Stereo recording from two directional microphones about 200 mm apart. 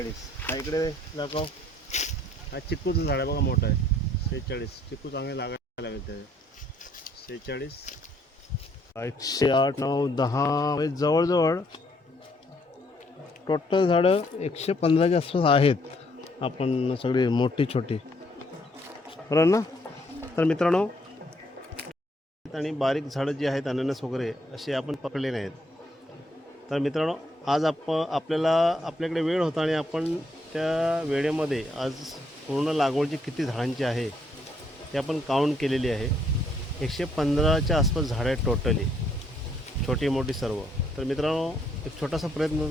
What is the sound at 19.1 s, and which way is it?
Speech, 15° left (ahead or behind).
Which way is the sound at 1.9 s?
35° left (ahead or behind).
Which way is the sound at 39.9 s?
Centre (ahead or behind).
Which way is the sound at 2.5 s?
55° left (ahead or behind).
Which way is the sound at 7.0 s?
50° left (ahead or behind).